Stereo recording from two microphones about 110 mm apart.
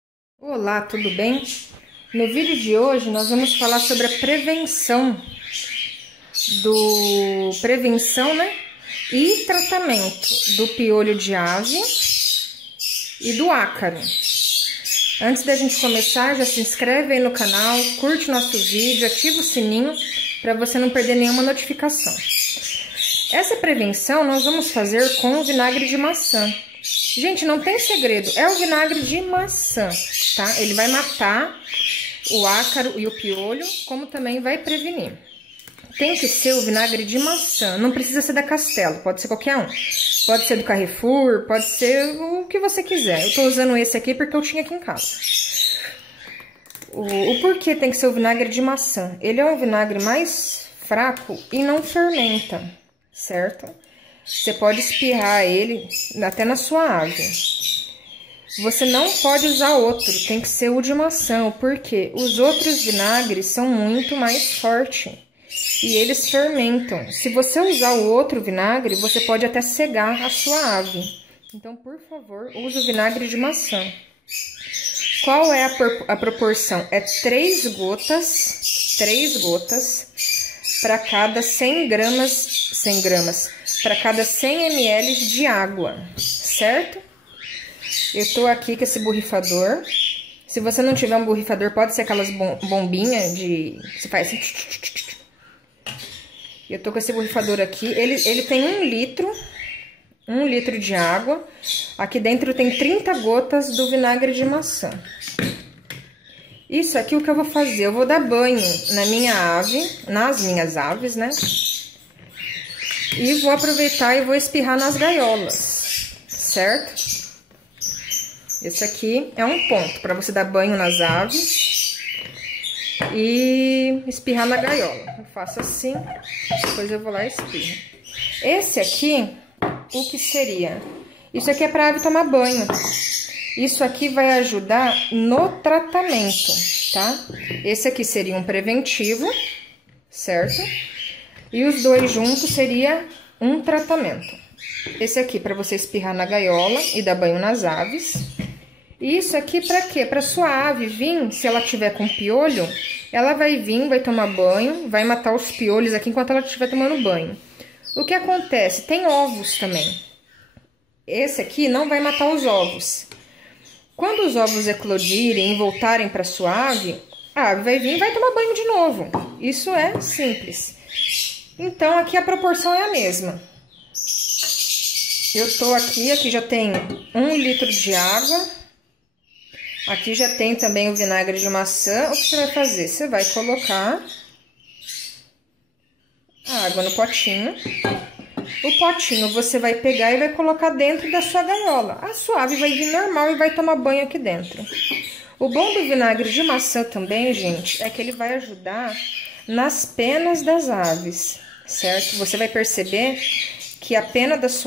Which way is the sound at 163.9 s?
5° right (ahead or behind).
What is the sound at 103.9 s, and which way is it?
A woman's voice, 40° right (ahead or behind).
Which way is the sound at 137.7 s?
5° right (ahead or behind).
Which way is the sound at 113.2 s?
15° right (ahead or behind).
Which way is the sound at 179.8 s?
10° right (ahead or behind).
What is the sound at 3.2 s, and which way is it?
Speech, 10° left (ahead or behind).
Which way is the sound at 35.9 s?
15° right (ahead or behind).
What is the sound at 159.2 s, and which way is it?
Speech, 10° right (ahead or behind).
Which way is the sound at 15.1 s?
20° right (ahead or behind).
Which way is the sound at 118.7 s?
10° right (ahead or behind).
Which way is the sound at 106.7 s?
20° right (ahead or behind).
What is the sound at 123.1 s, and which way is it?
Speech, 10° right (ahead or behind).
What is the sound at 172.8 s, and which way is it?
A woman's voice, 25° right (ahead or behind).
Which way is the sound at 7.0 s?
20° right (ahead or behind).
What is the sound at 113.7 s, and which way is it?
Speech, 20° right (ahead or behind).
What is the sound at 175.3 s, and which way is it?
Speech, 10° right (ahead or behind).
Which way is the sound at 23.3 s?
20° right (ahead or behind).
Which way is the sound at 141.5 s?
15° right (ahead or behind).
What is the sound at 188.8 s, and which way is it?
Speech, 5° right (ahead or behind).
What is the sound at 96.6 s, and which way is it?
Speech, 15° right (ahead or behind).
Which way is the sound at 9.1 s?
30° right (ahead or behind).